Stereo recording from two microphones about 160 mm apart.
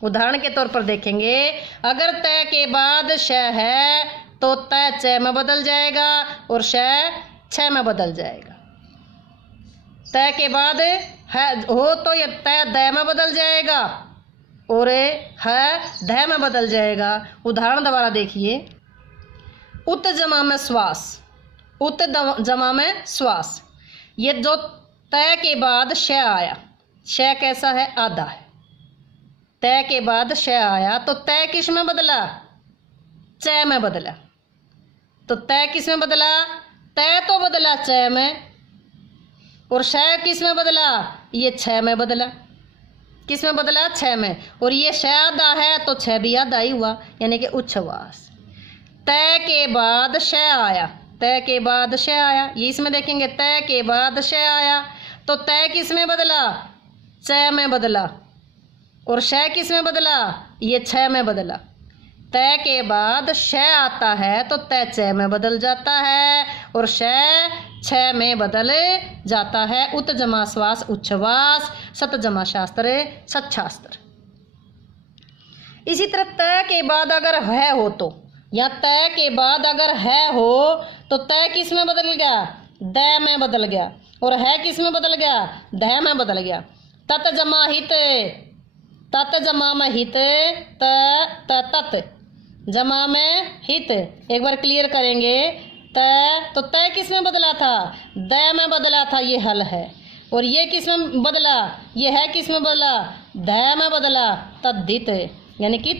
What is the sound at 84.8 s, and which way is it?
A woman's voice, 35° left (ahead or behind).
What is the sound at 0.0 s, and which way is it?
A woman's voice, 15° left (ahead or behind).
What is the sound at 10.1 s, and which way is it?
A woman's voice, 20° left (ahead or behind).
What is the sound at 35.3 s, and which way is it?
A woman's voice, 25° left (ahead or behind).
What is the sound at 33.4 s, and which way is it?
A woman's voice, 25° left (ahead or behind).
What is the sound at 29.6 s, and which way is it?
A woman's voice, 20° left (ahead or behind).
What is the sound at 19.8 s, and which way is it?
A woman's voice, 20° left (ahead or behind).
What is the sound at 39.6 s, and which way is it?
A woman's voice, 25° left (ahead or behind).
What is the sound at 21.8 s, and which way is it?
A woman's voice, 20° left (ahead or behind).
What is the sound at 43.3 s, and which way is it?
A woman's voice, 20° left (ahead or behind).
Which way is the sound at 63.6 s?
20° left (ahead or behind).